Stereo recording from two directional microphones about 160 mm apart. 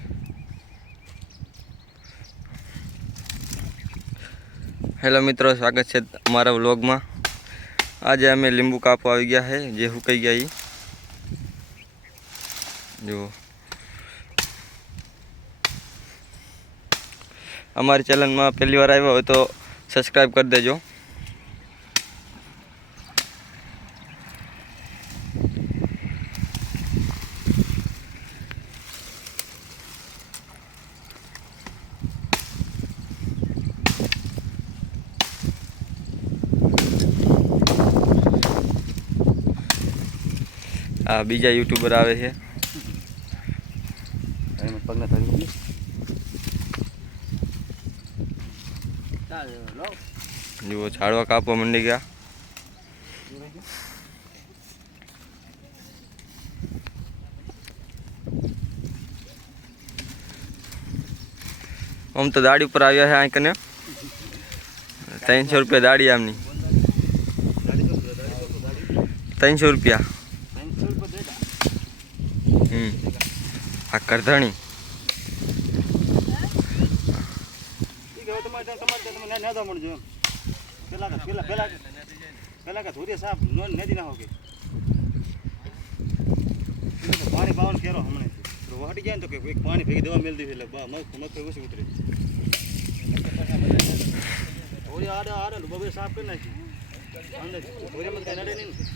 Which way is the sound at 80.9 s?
40° right (ahead or behind).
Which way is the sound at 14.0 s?
15° right (ahead or behind).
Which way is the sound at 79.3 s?
55° right (ahead or behind).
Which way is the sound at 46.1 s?
20° right (ahead or behind).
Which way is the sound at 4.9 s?
20° right (ahead or behind).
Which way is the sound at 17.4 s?
10° right (ahead or behind).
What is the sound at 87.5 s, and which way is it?
Speech, 90° right.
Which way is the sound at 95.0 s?
35° right (ahead or behind).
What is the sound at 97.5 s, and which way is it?
Speech, 35° right (ahead or behind).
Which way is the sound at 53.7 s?
20° right (ahead or behind).